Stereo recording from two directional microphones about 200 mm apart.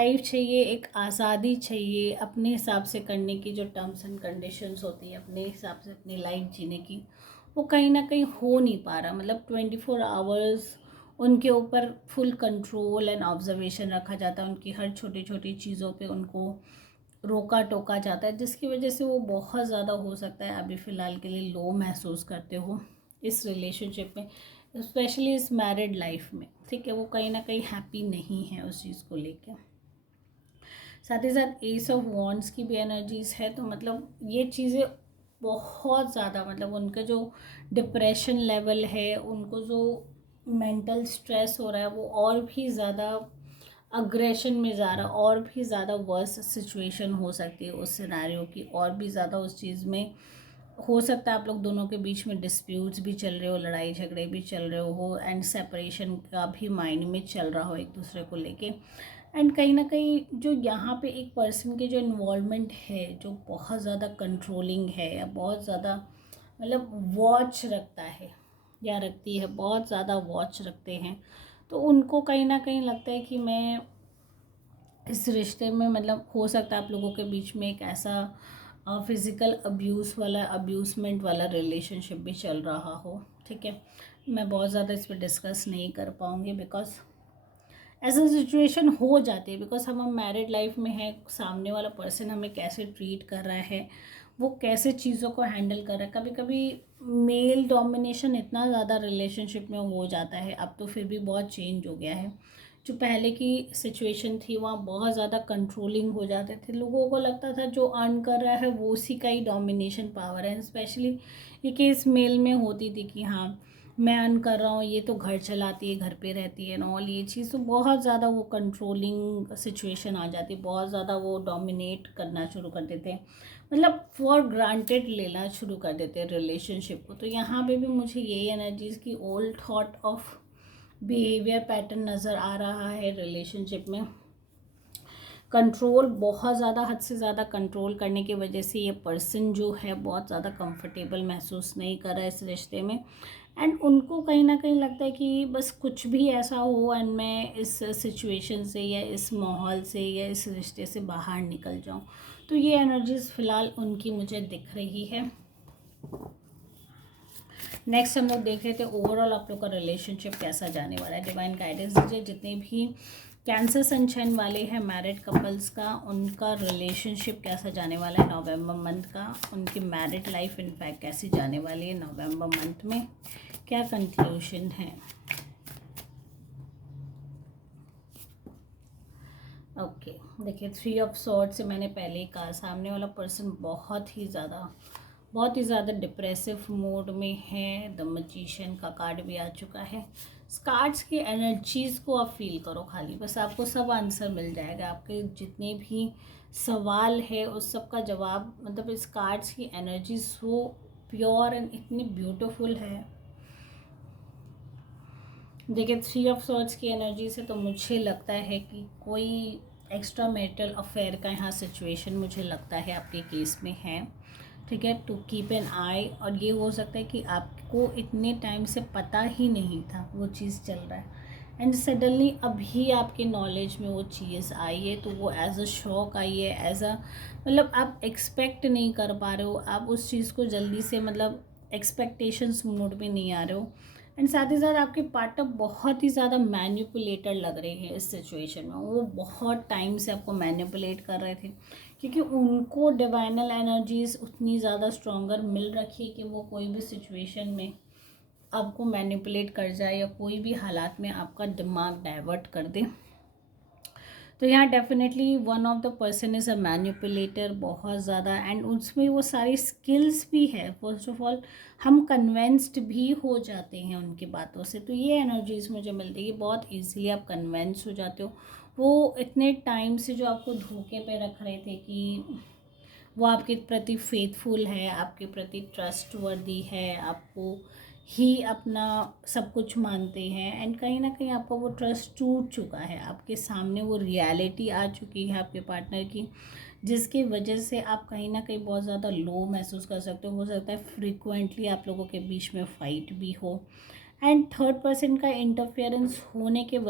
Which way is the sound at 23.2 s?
30° right (ahead or behind).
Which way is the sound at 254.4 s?
45° right (ahead or behind).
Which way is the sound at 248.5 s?
35° right (ahead or behind).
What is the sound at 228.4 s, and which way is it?
A woman's voice, 45° right (ahead or behind).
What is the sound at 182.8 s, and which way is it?
A woman's voice, 35° right (ahead or behind).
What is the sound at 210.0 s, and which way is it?
A woman's voice, 45° right (ahead or behind).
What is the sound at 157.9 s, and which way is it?
A woman's voice, 40° right (ahead or behind).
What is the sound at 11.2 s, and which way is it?
Speech, 40° right (ahead or behind).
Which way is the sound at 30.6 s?
40° right (ahead or behind).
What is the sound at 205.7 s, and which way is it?
A woman's voice, 25° right (ahead or behind).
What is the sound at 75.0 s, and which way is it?
A woman's voice, 45° right (ahead or behind).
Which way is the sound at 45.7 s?
30° right (ahead or behind).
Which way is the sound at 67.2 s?
40° right (ahead or behind).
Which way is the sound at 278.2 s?
40° right (ahead or behind).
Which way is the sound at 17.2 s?
45° right (ahead or behind).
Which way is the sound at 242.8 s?
35° right (ahead or behind).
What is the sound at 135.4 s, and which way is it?
A woman's voice, 20° right (ahead or behind).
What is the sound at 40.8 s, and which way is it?
Speech, 45° right (ahead or behind).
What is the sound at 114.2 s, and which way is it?
A woman's voice, 45° right (ahead or behind).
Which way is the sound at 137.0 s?
35° right (ahead or behind).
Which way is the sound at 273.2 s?
45° right (ahead or behind).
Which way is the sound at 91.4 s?
30° right (ahead or behind).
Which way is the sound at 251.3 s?
35° right (ahead or behind).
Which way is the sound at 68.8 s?
30° right (ahead or behind).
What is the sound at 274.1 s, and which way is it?
Speech, 45° right (ahead or behind).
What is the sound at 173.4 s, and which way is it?
Shuffling cards, 40° right (ahead or behind).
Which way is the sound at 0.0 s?
45° right (ahead or behind).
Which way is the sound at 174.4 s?
40° right (ahead or behind).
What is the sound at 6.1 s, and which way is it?
A woman's voice, 30° right (ahead or behind).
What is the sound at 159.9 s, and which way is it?
Speech, 40° right (ahead or behind).